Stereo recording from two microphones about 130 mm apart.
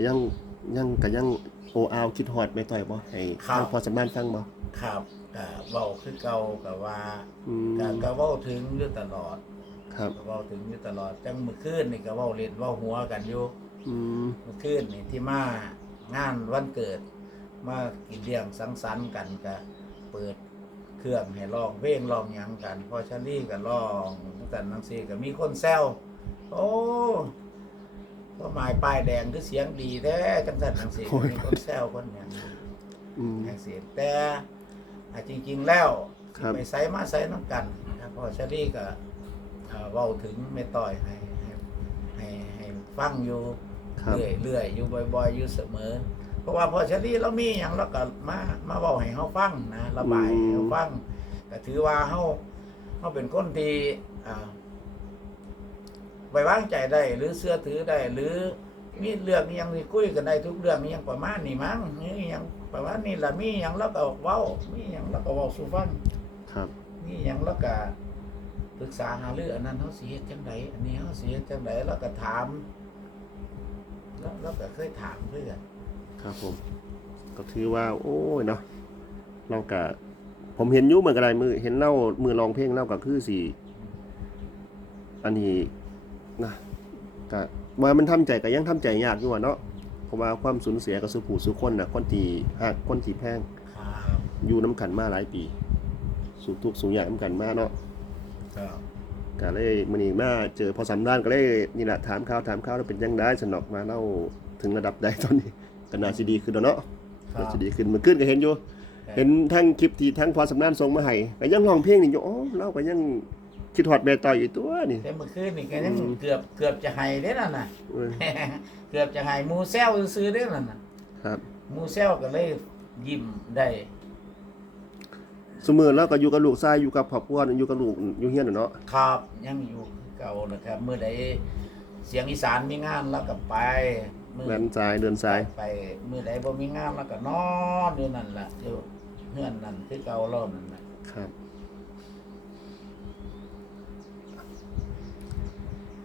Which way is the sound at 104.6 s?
25° left (ahead or behind).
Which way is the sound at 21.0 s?
Centre (ahead or behind).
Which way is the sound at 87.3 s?
30° left (ahead or behind).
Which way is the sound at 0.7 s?
30° left (ahead or behind).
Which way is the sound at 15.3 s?
Centre (ahead or behind).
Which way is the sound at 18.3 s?
Centre (ahead or behind).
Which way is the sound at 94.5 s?
30° left (ahead or behind).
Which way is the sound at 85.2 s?
15° left (ahead or behind).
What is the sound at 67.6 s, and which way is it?
Speech, centre (ahead or behind).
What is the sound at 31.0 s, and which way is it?
Speech, 35° left (ahead or behind).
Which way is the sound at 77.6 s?
Centre (ahead or behind).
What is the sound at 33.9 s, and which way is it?
Speech, centre (ahead or behind).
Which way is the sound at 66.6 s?
30° left (ahead or behind).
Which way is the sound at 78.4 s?
15° left (ahead or behind).